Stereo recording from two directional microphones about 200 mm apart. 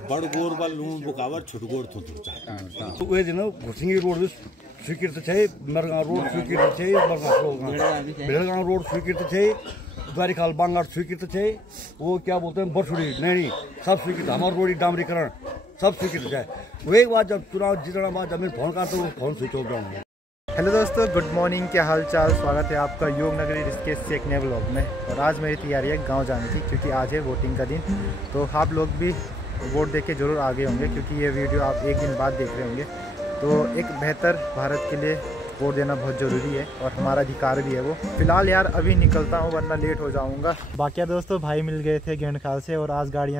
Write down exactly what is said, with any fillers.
बड़ गोर बा लून बुकावर छुटगोर थुतुचा तो वे दिन सिंगी रोड स्वीकृत छे मरगांव रोड स्वीकृत छे मरगांव बेलगांव रोड स्वीकृत छे द्वारिकाल बांगार स्वीकृत छे वो क्या बोलते हैं बरसुड़ी नैनी सब स्वीकृत हमारा रोड डामरीकरण सब स्वीकृत है। वो एक बार जब चुनाव जीतने बाद जब मैं फोन करता हूँ phone switch off down. Hello दोस्तों, गुड मॉर्निंग, क्या हाल चाल। स्वागत है आपका योग नगरी रिश्के से एक नए व्लॉग में। और आज मेरी तैयारी है गांव जाने की, क्योंकि आज है वोटिंग का दिन। तो आप लोग भी वोट देके ज़रूर आगे होंगे, क्योंकि ये वीडियो आप एक दिन बाद देख रहे होंगे। तो एक बेहतर भारत के लिए वोट देना बहुत ज़रूरी है और हमारा अधिकार भी है वो। फिलहाल यार अभी निकलता हूँ वरना लेट हो जाऊँगा। बाकी दोस्तों भाई मिल गए थे गेंद खाल से और आज गाड़ियाँ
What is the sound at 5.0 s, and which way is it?
A man's voice, 10° left (ahead or behind).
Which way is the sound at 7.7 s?
45° right (ahead or behind).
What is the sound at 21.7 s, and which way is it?
Speech, 15° left (ahead or behind).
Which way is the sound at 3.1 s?
15° left (ahead or behind).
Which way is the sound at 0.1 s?
35° left (ahead or behind).